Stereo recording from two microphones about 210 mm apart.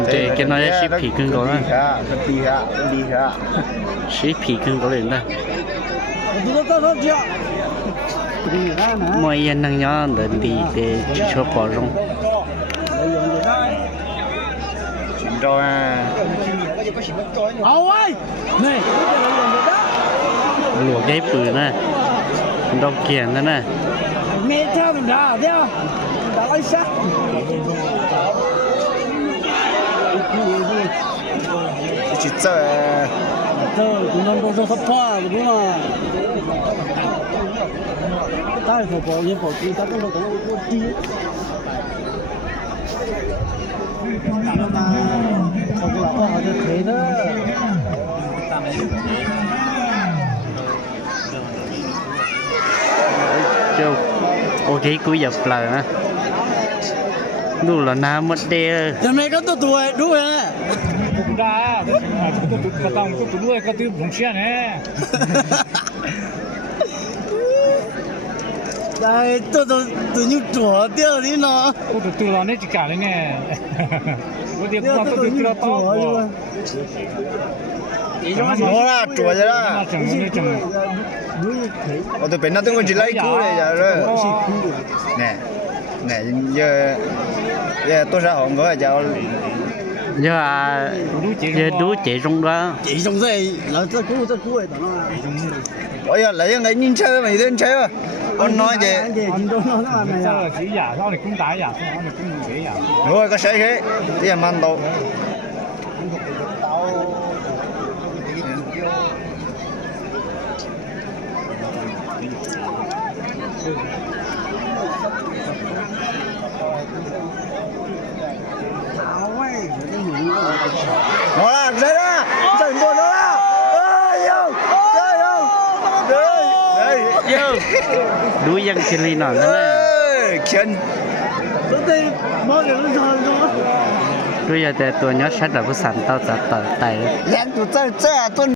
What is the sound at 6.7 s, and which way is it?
Speech, 50° left (ahead or behind).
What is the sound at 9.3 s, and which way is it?
A man's voice, centre (ahead or behind).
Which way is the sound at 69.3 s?
45° left (ahead or behind).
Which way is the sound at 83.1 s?
40° right (ahead or behind).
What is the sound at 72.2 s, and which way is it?
Speech, 45° right (ahead or behind).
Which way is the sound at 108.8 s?
50° right (ahead or behind).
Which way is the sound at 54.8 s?
Centre (ahead or behind).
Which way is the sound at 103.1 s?
30° left (ahead or behind).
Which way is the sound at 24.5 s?
40° left (ahead or behind).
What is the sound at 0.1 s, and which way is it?
A man's voice, centre (ahead or behind).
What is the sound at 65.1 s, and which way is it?
A man's voice, 45° left (ahead or behind).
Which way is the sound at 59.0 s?
45° left (ahead or behind).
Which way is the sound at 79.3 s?
30° left (ahead or behind).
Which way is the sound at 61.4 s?
40° right (ahead or behind).